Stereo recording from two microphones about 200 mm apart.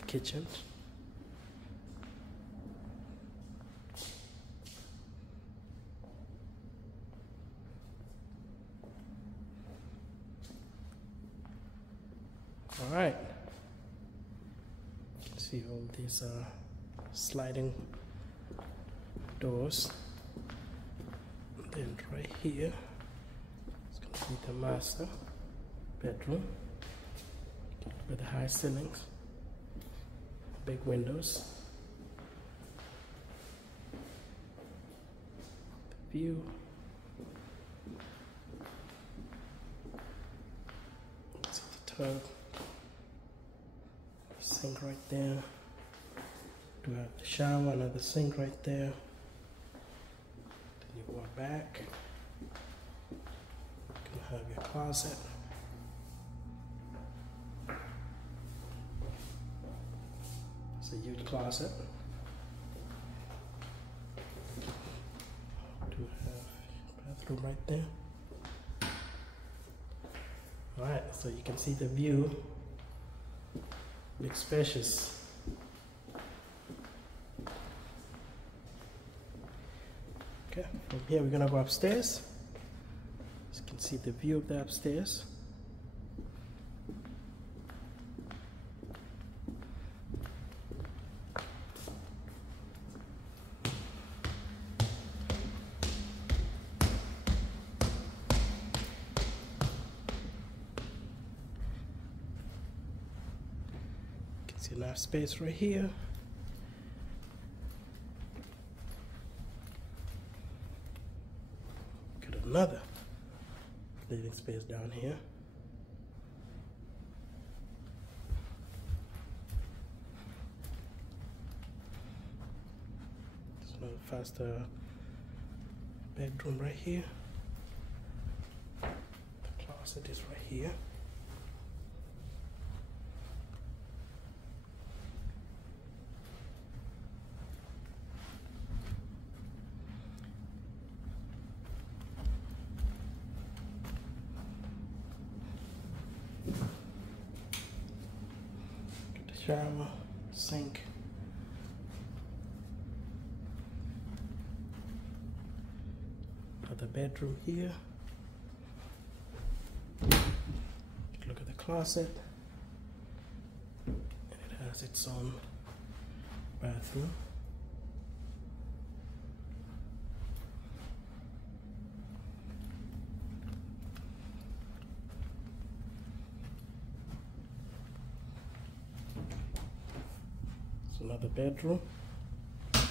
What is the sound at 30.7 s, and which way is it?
Speech, 5° right (ahead or behind).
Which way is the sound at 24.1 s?
5° right (ahead or behind).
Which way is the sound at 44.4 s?
10° right (ahead or behind).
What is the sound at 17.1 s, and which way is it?
Speech, centre (ahead or behind).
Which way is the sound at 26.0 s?
10° right (ahead or behind).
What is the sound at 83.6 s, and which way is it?
Speech, 5° right (ahead or behind).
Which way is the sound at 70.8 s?
5° right (ahead or behind).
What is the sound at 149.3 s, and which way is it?
Speech, 5° right (ahead or behind).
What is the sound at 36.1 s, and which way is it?
Speech, 5° right (ahead or behind).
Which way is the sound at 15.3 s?
5° right (ahead or behind).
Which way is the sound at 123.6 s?
Centre (ahead or behind).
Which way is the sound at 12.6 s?
5° left (ahead or behind).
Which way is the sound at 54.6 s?
Centre (ahead or behind).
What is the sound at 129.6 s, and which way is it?
Speech, 10° right (ahead or behind).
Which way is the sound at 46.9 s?
5° right (ahead or behind).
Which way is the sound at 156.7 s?
5° right (ahead or behind).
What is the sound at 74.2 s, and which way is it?
Speech, 5° right (ahead or behind).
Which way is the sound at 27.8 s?
5° right (ahead or behind).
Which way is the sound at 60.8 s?
5° right (ahead or behind).